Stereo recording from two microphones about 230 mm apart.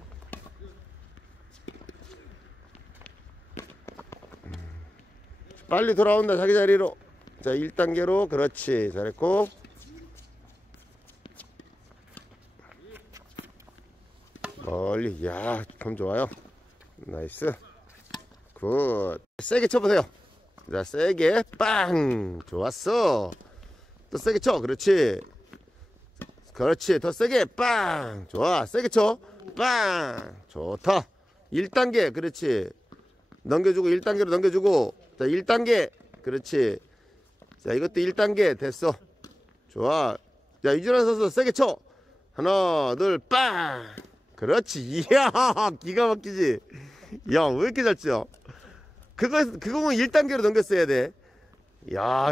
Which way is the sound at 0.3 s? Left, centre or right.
Centre.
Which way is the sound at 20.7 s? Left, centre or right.
Centre.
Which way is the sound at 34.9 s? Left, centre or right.
Centre.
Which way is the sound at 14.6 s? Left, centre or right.
Centre.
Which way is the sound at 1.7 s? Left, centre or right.
Left.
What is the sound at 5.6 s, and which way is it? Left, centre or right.
Speech, centre.